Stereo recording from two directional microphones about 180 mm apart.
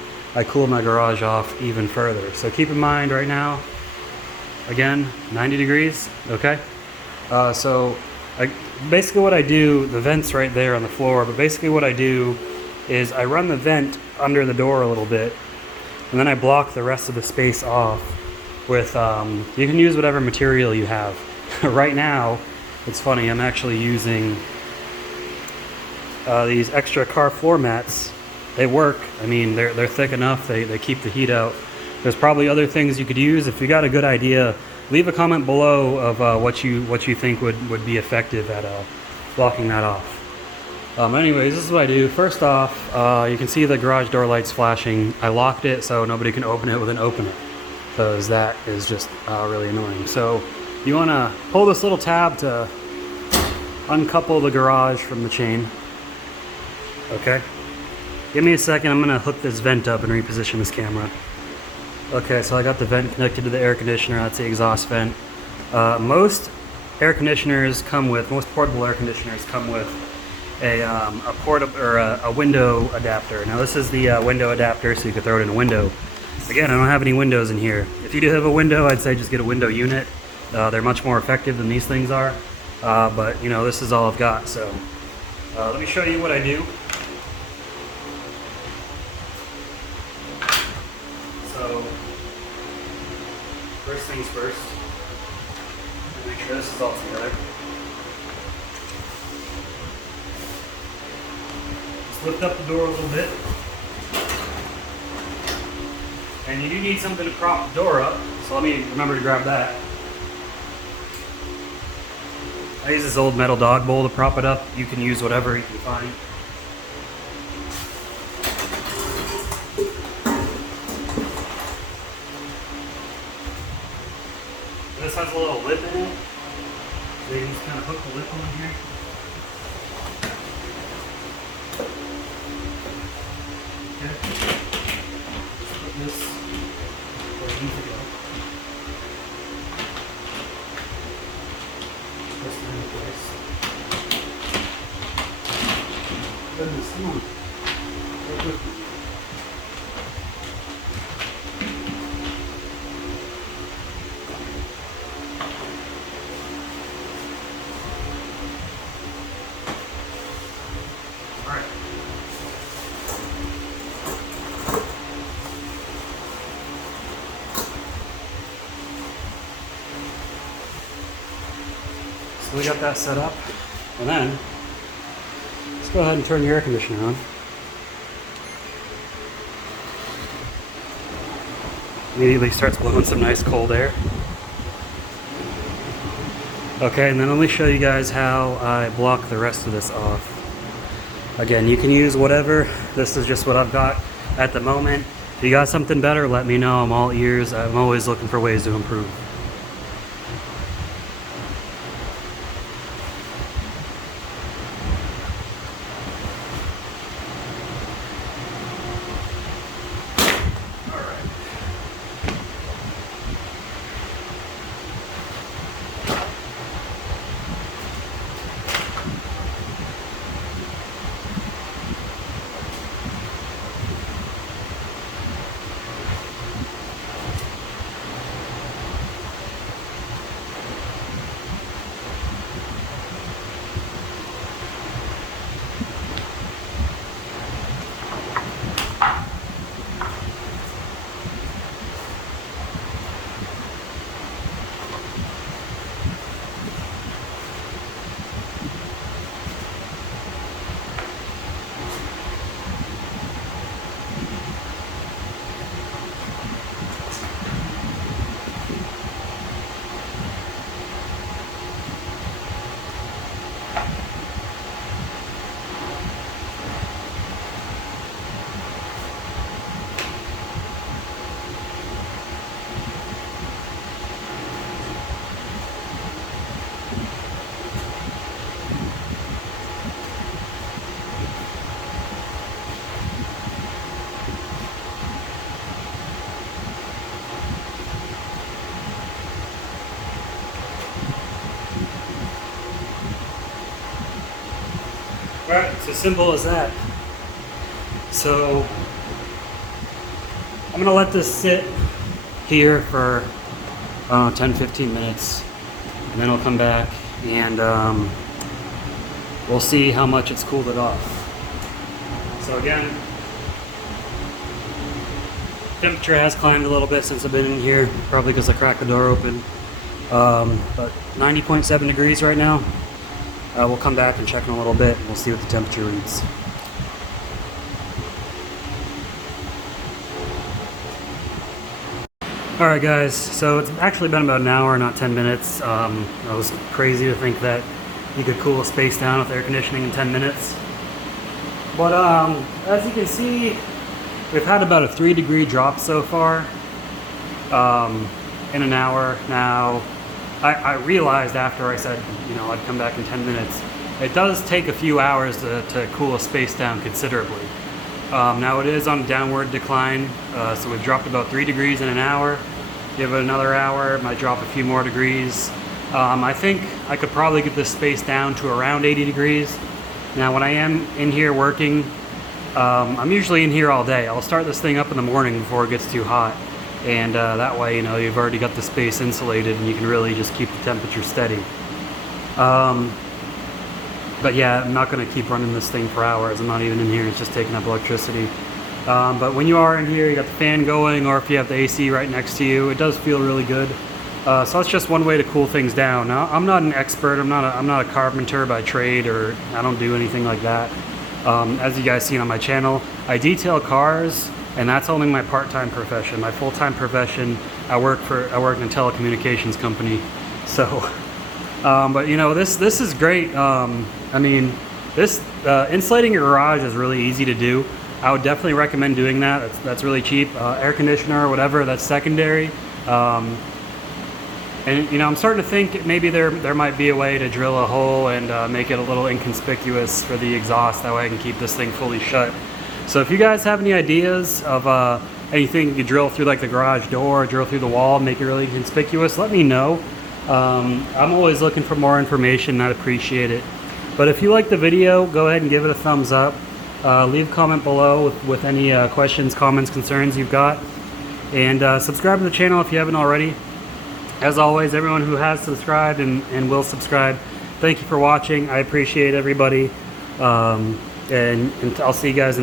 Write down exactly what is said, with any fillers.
I cool my garage off even further. So keep in mind right now, again, ninety degrees, okay? Uh, so I, basically what I do, the vent's right there on the floor, but basically what I do is I run the vent under the door a little bit, and then I block the rest of the space off with, um, you can use whatever material you have. Right now, it's funny, I'm actually using uh, these extra car floor mats. They work. I mean, they're, they're thick enough, they, they keep the heat out. There's probably other things you could use. If you got a good idea, leave a comment below of uh, what you what you think would, would be effective at uh, blocking that off. Um, anyways, this is what I do. First off, uh, you can see the garage door lights flashing. I locked it so nobody can open it with an opener, because that is just uh, really annoying. So you want to pull this little tab to uncouple the garage from the chain. Okay. Give me a second. I'm going to hook this vent up and reposition this camera. Okay, so I got the vent connected to the air conditioner. That's the exhaust vent. Uh, most air conditioners come with, most portable air conditioners come with a, um, a portable or a, a window adapter. Now this is the uh, window adapter, so you can throw it in a window. Again, I don't have any windows in here. If you do have a window, I'd say just get a window unit. Uh, they're much more effective than these things are. Uh, but you know, this is all I've got. So uh, let me show you what I do. So, first things first, make sure this is all together. Just lift up the door a little bit. And you do need something to prop the door up, so let me remember to grab that. I use this old metal dog bowl to prop it up. You can use whatever you can find. This has a little lip in it, so you can just kind of hook the lip on here. Okay. Just put this where it needs to go. Press it into place. Goodness, come on. Work with me. So we got that set up, and then let's go ahead and turn your air conditioner on. Immediately starts blowing some nice cold air. Okay, and then let me show you guys how I block the rest of this off. Again, you can use whatever. This is just what I've got at the moment. If you got something better, let me know. I'm all ears. I'm always looking for ways to improve. Right, it's as simple as that. So I'm gonna let this sit here for I don't know, ten to fifteen minutes, and then I'll come back and um, we'll see how much it's cooled it off. So again, temperature has climbed a little bit since I've been in here, probably because I cracked the door open. Um, but ninety point seven degrees right now. Uh, we'll come back and check in a little bit, and we'll see what the temperature reads. Alright guys, so it's actually been about an hour, not ten minutes. Um, it was crazy to think that you could cool a space down with air conditioning in ten minutes. But um, as you can see, we've had about a three degree drop so far um, in an hour. Now, I, I realized after I said, you know, I'd come back in ten minutes, it does take a few hours to, to cool a space down considerably. Um, now it is on a downward decline, uh, so we've dropped about three degrees in an hour. Give it another hour, it might drop a few more degrees. Um, I think I could probably get this space down to around eighty degrees. Now when I am in here working, um, I'm usually in here all day. I'll start this thing up in the morning before it gets too hot. And uh, that way, you know, you've already got the space insulated and you can really just keep the temperature steady. Um, but yeah, I'm not going to keep running this thing for hours. I'm not even in here, it's just taking up electricity. Um, but when you are in here, you got the fan going, or if you have the A C right next to you, it does feel really good. Uh, so that's just one way to cool things down. Now, I'm not an expert, I'm not a, I'm not a carpenter by trade, or I don't do anything like that. Um, as you guys seen on my channel, I detail cars. And that's only my part-time profession. My full-time profession, I work for I work in a telecommunications company. So, um, but you know, this this is great. Um, I mean, this uh, insulating your garage is really easy to do. I would definitely recommend doing that. That's, that's really cheap. Uh, air conditioner or whatever, that's secondary. Um, and you know, I'm starting to think maybe there there might be a way to drill a hole and uh, make it a little inconspicuous for the exhaust. That way, I can keep this thing fully shut. So if you guys have any ideas of uh, anything you drill through, like the garage door, drill through the wall, make it really conspicuous, let me know. Um, I'm always looking for more information, I'd appreciate it. But if you like the video, go ahead and give it a thumbs up. Uh, leave a comment below with, with any uh, questions, comments, concerns you've got. And uh, subscribe to the channel if you haven't already. As always, everyone who has subscribed and, and will subscribe, thank you for watching. I appreciate everybody. Um, and, and I'll see you guys in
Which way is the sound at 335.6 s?
Centre (ahead or behind).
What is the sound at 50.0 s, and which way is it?
Speech, 10° left (ahead or behind).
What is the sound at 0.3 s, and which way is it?
Speech, 20° left (ahead or behind).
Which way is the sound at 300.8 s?
15° left (ahead or behind).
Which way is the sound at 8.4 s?
5° left (ahead or behind).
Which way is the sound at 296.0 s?
35° left (ahead or behind).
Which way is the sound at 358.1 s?
Centre (ahead or behind).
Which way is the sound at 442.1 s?
5° right (ahead or behind).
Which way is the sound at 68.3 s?
20° left (ahead or behind).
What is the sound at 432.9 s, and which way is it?
Speech, 5° right (ahead or behind).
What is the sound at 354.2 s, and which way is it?
A man's voice, 5° left (ahead or behind).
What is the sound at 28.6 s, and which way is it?
Speech, 5° right (ahead or behind).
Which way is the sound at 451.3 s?
10° left (ahead or behind).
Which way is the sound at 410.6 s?
10° left (ahead or behind).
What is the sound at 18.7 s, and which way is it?
Speech, centre (ahead or behind).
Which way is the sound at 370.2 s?
10° left (ahead or behind).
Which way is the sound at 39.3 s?
15° left (ahead or behind).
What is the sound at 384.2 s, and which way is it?
Speech, 10° left (ahead or behind).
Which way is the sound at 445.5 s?
20° left (ahead or behind).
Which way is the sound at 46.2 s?
15° left (ahead or behind).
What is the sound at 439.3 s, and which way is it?
Speech, 5° left (ahead or behind).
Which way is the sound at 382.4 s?
15° left (ahead or behind).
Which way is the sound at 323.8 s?
25° left (ahead or behind).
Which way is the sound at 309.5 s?
30° left (ahead or behind).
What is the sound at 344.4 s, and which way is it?
Speech, 20° left (ahead or behind).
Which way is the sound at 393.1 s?
15° left (ahead or behind).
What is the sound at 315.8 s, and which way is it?
Speech, 40° left (ahead or behind).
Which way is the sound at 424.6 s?
5° right (ahead or behind).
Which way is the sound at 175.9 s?
25° left (ahead or behind).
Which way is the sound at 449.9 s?
10° right (ahead or behind).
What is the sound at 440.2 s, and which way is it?
Speech, 25° left (ahead or behind).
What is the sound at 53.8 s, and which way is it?
Speech, 10° left (ahead or behind).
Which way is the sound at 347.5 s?
10° left (ahead or behind).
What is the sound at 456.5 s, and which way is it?
Speech, 10° left (ahead or behind).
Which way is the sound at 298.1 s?
35° left (ahead or behind).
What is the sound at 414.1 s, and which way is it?
Speech, 20° right (ahead or behind).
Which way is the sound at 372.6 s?
10° left (ahead or behind).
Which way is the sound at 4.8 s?
5° right (ahead or behind).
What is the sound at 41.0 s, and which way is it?
Speech, 25° left (ahead or behind).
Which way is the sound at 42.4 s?
15° left (ahead or behind).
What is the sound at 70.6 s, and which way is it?
Speech, 10° right (ahead or behind).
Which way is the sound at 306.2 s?
40° left (ahead or behind).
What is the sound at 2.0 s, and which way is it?
Speech, 15° left (ahead or behind).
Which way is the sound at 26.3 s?
5° left (ahead or behind).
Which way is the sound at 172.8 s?
15° left (ahead or behind).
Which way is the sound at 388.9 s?
15° left (ahead or behind).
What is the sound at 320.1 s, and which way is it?
Speech, 25° left (ahead or behind).